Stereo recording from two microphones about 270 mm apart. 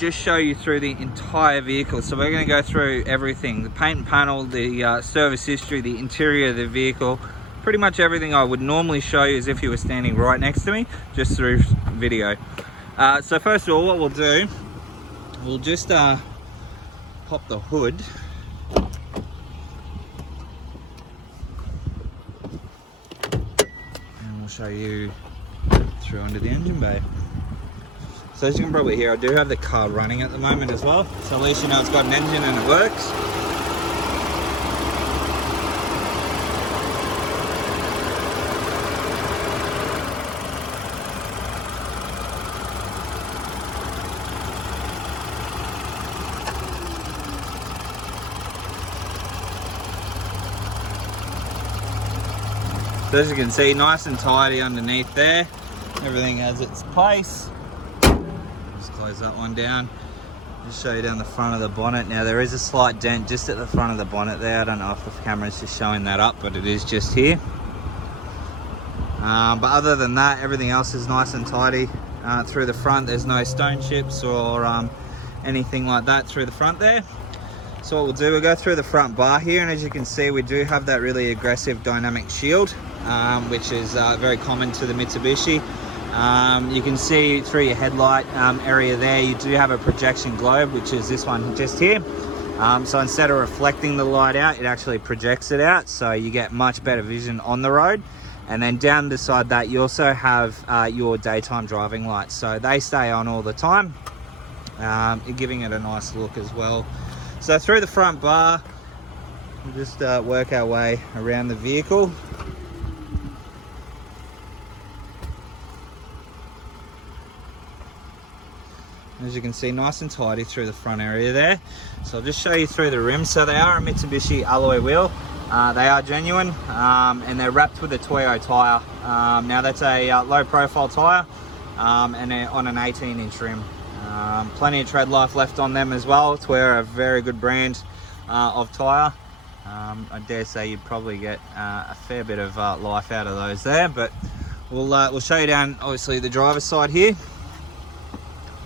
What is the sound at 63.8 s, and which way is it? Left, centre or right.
Speech, centre.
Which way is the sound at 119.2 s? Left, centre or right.
Centre.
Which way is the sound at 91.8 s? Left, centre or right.
Centre.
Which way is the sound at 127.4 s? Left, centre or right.
Centre.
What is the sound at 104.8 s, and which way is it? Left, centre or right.
Speech, centre.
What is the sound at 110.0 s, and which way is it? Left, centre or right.
Speech, centre.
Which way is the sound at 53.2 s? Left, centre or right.
Centre.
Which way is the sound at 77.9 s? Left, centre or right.
Centre.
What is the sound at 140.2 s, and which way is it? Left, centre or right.
Speech, centre.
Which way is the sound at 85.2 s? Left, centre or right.
Centre.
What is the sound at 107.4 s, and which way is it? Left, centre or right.
Speech, centre.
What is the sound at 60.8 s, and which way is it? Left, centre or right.
Speech, centre.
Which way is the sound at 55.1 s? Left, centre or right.
Right.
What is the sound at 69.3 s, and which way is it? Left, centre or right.
Speech, centre.